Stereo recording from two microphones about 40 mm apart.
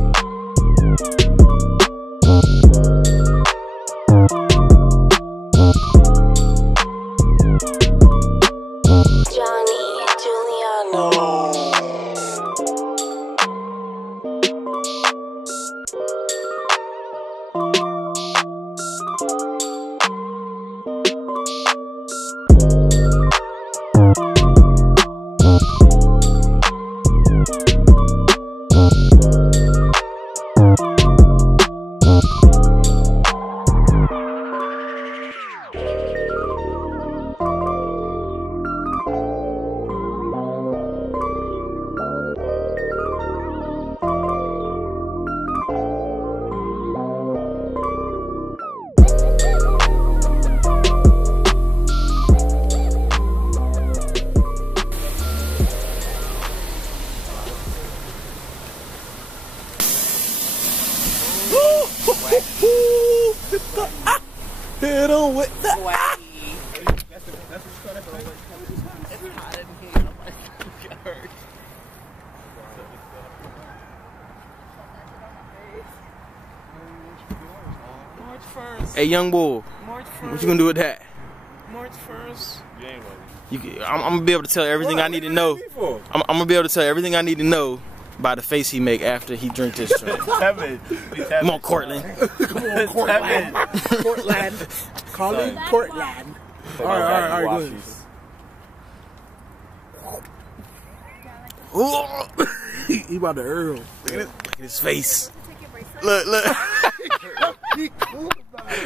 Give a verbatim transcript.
Hit him with the ah! That's the, that's what you call that. It's hot in here. My stomach hurts. March first. Hey, young boy. March first. What you gonna do with that? March first. You ain't ready. You, I'm, I'm gonna be able to tell everything what? I need to know. I'm, I'm gonna be able to tell everything I need to know by the face he make after he drink this drink. Come on, Cortland. Come on, Cortland. Cortland. Call him Cortland. All right, all right, all right, good. He about to Earl. Look at his face. Look, look.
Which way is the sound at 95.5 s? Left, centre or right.
Right.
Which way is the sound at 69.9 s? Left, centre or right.
Left.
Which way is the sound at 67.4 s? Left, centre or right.
Centre.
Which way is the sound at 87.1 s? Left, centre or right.
Centre.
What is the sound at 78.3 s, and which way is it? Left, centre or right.
Speech, centre.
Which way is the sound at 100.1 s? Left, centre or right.
Right.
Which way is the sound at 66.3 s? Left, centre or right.
Left.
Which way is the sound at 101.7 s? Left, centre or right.
Centre.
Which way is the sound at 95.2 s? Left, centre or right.
Centre.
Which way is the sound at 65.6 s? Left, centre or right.
Centre.